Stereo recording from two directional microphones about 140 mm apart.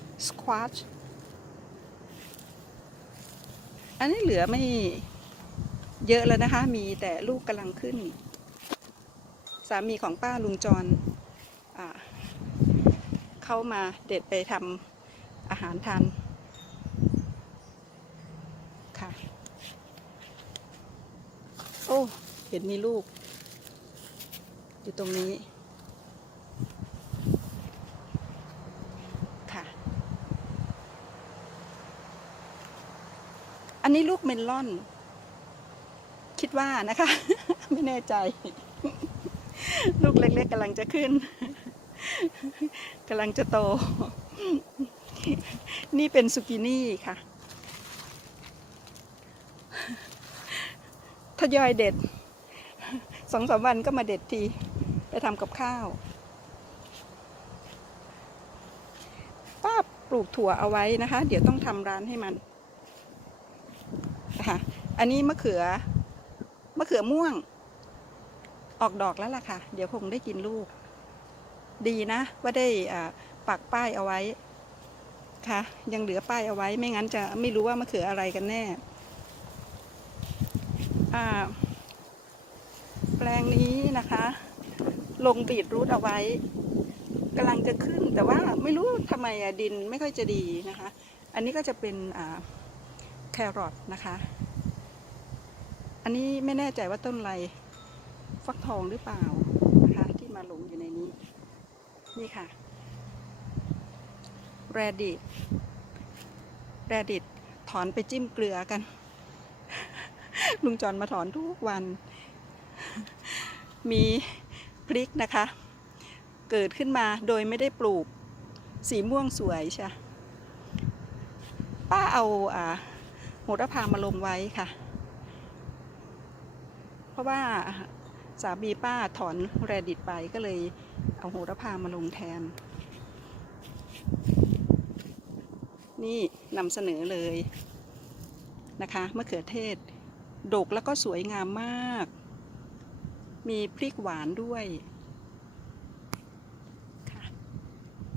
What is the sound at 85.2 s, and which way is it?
Speech, 15° right (ahead or behind).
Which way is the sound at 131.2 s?
20° right (ahead or behind).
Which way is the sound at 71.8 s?
Centre (ahead or behind).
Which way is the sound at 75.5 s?
Centre (ahead or behind).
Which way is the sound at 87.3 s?
15° right (ahead or behind).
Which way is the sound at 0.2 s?
5° right (ahead or behind).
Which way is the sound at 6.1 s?
5° left (ahead or behind).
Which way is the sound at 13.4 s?
5° right (ahead or behind).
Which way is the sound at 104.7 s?
15° right (ahead or behind).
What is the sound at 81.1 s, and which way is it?
Speech, 10° right (ahead or behind).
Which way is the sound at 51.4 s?
10° left (ahead or behind).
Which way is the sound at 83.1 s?
20° right (ahead or behind).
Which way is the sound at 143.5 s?
Centre (ahead or behind).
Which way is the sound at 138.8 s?
Centre (ahead or behind).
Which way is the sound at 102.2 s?
10° right (ahead or behind).